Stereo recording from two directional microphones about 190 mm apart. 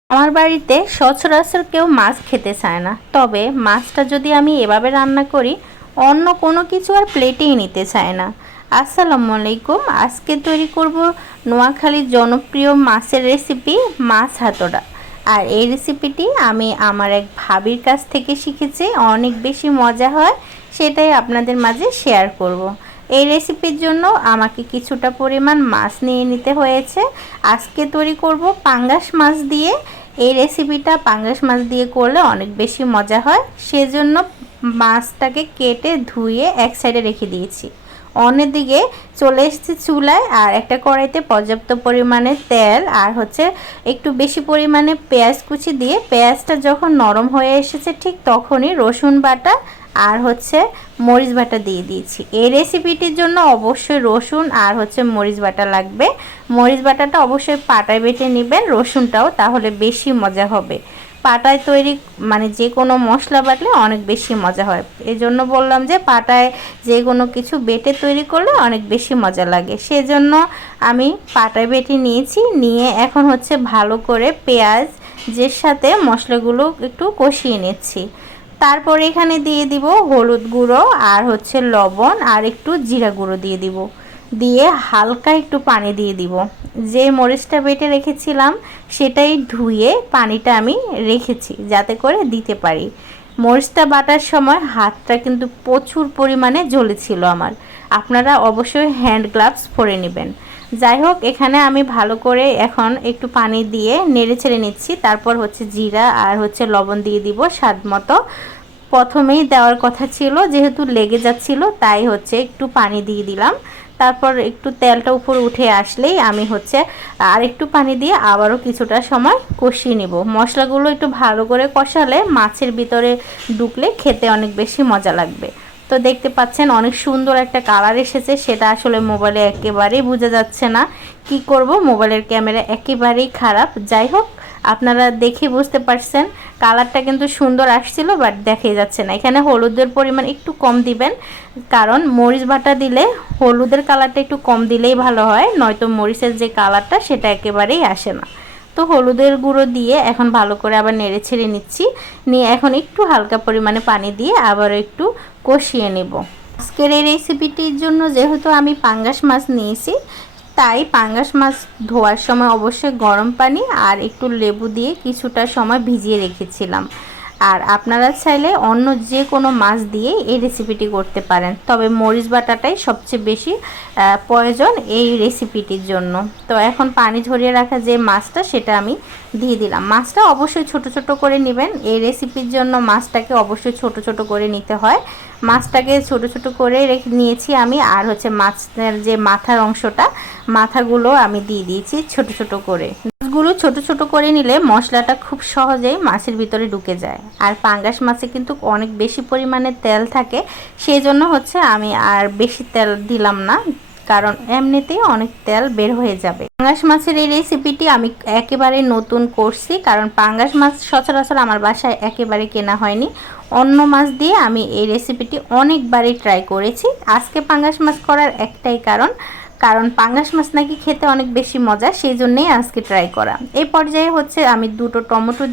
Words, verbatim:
আমার বাড়িতে সচরাচর কেউ মাছ খেতে চায় না, তবে মাছটা যদি আমি এভাবে রান্না করি অন্য কোনো কিছু আর প্লেটেই নিতে চায় না। আসসালামু আলাইকুম। আজকে তৈরি করব নোয়াখালীর জনপ্রিয় মাছের রেসিপি মাছ হাতড়া। আর এই রেসিপিটি আমি আমার এক ভাবির কাছ থেকে শিখেছি, অনেক বেশি মজা হয়, সেটাই আপনাদের মাঝে শেয়ার করব। এই রেসিপির জন্য আমাকে কিছুটা পরিমাণ মাছ নিয়ে নিতে হয়েছে। আজকে তৈরি করব পাঙ্গাস মাছ দিয়ে। এই রেসিপিটা পাঙ্গাস মাছ দিয়ে করলে অনেক বেশি মজা হয়, সেজন্য মাছটাকে কেটে ধুয়ে এক সাইডে রেখে দিয়েছি। অন্যদিকে চলে এসেছি চুলায়, আর একটা কড়াইতে পর্যাপ্ত পরিমাণে তেল আর হচ্ছে একটু বেশি পরিমাণে পেঁয়াজ কুচি দিয়ে, পেঁয়াজটা যখন নরম হয়ে এসেছে ঠিক তখনই রসুন বাটা আর হচ্ছে মরিচ বাটা দিয়ে দিয়েছি। এই রেসিপিটির জন্য অবশ্যই রসুন আর হচ্ছে মরিচ বাটা লাগবে। মরিচ বাটাটা অবশ্যই পাটায় বেটে নেবেন, রসুনটাও, তাহলে বেশি মজা হবে। পাটায় তৈরি মানে যে কোনো মশলা বাটলে অনেক বেশি মজা হয়, এই জন্য বললাম যে পাটায় যে কোনো কিছু বেটে তৈরি করলে অনেক বেশি মজা লাগে, সেজন্য আমি পাটায় বেটে নিয়েছি। নিয়ে এখন হচ্ছে ভালো করে পেঁয়াজ যের সাথে মশলাগুলো একটু কষিয়ে নিচ্ছি। তারপরে এখানে দিয়ে দিব হলুদ গুঁড়ো আর হচ্ছে লবণ আর একটু জিরা গুঁড়ো দিয়ে দিব, দিয়ে হালকা একটু পানি দিয়ে দিব। যে মরিচটা বেটে রেখেছিলাম সেটাই ধুয়ে পানিটা আমি রেখেছি যাতে করে দিতে পারি। মরিচটা বাটার সময় হাতটা কিন্তু প্রচুর পরিমাণে জ্বলেছিল আমার, আপনারা অবশ্যই হ্যান্ড গ্লাভস পরে নেবেন। যাই হোক, এখানে আমি ভালো করে এখন একটু পানি দিয়ে নেড়ে ছেড়ে নিচ্ছি। তারপর হচ্ছে জিরা আর হচ্ছে লবণ দিয়ে দিব স্বাদ মতো। প্রথমেই দেওয়ার কথা ছিল, যেহেতু লেগে যাচ্ছিল তাই হচ্ছে একটু পানি দিয়ে দিলাম। তারপর একটু তেলটা উপরে উঠে আসলেই আমি হচ্ছে আর একটু পানি দিয়ে আবারও কিছুটা সময় কষিয়ে নেব। মশলাগুলো একটু ভালো করে কষালে মাছের ভিতরে ঢুকলে খেতে অনেক বেশি মজা লাগবে। তো দেখতে পাচ্ছেন অনেক সুন্দর একটা কালার এসেছে, সেটা আসলে মোবাইলে একেবারেই বোঝা যাচ্ছে না। কি করব, মোবাইলের ক্যামেরা একেবারেই খারাপ। যাই হোক, আপনারা দেখে বুঝতে পারছেন কালারটা কিন্তু সুন্দর আসছিল, বাট দেখে যাচ্ছে না। এখানে হলুদের পরিমাণ একটু কম দিবেন, কারণ মরিচ বাটা দিলে হলুদের কালারটা একটু কম দিলেই ভালো হয়, নয়তো মরিচের যে কালারটা সেটা একেবারেই আসে না। তো হলুদের গুঁড়ো দিয়ে এখন ভালো করে আবার নেড়ে ছেড়ে নিচ্ছি। নিয়ে এখন একটু হালকা পরিমাণে পানি দিয়ে আবার একটু কষিয়ে নেব। আজকের এই রেসিপিটির জন্য যেহেতু আমি পাঙ্গাস মাছ নিয়েছি, তাই পাঙ্গাস মাছ ধোয়ার সময় অবশ্যই গরম পানি আর একটু লেবু দিয়ে কিছুটা সময় ভিজিয়ে রেখেছিলাম। আর আপনারা চাইলে অন্য যে কোনো মাছ দিয়ে এই রেসিপিটি করতে পারেন, তবে মরিচ বাটাটাই সবচেয়ে বেশি প্রয়োজন এই রেসিপিটির জন্য। তো এখন পানি ঝরিয়ে রাখা যে মাছটা সেটা আমি দিয়ে দিলাম। মাছটা অবশ্যই ছোট ছোট করে নেবেন, এই রেসিপির জন্য মাছটাকে অবশ্যই ছোট ছোট করে নিতে হয়। মাছটাকে ছোট ছোট করে রেখে নিয়েছি আমি, আর হচ্ছে মাছের যে মাথার অংশটা, মাথাগুলো আমি দিয়ে দিয়েছি ছোট ছোট করে। মাছগুলো ছোট ছোট করে নিলে মশলাটা খুব সহজেই মাছের ভিতরে ঢুকে যায়। আর পাঙ্গাস মাছে কিন্তু অনেক বেশি পরিমাণে তেল থাকে, সেই জন্য হচ্ছে আমি আর বেশি তেল দিলাম না, কারণ এমনিতেই অনেক তেল বের হয়ে যাবে। পাঙ্গাস মাছের এই রেসিপিটি আমি একেবারে নতুন করছি, কারণ পাঙ্গাস মাছ সচরাচর আমার বাসায় একেবারে কেনা হয়নি। অন্য মাছ দিয়ে আমি এই রেসিপিটি অনেকবারই ট্রাই করেছি। আজকে পাঙ্গাস মাছ করার একটাই কারণ, কারণ পাঙ্গাস মাছ নাকি খেতে অনেক বেশি মজা, সেই জন্যেই আজকে ট্রাই করা। এই পর্যায়ে হচ্ছে আমি দুটো টমেটো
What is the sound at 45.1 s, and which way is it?
A woman's voice, 15° right (ahead or behind).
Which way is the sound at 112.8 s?
10° right (ahead or behind).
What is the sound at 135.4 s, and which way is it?
A woman's voice, 10° right (ahead or behind).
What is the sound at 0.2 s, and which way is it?
Speech, 15° right (ahead or behind).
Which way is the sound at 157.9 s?
15° right (ahead or behind).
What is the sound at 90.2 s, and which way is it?
A woman's voice, 10° right (ahead or behind).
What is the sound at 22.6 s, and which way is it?
A woman's voice, 20° right (ahead or behind).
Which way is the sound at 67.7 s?
15° right (ahead or behind).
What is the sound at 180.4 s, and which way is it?
A woman's voice, 10° right (ahead or behind).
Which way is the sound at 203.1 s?
15° right (ahead or behind).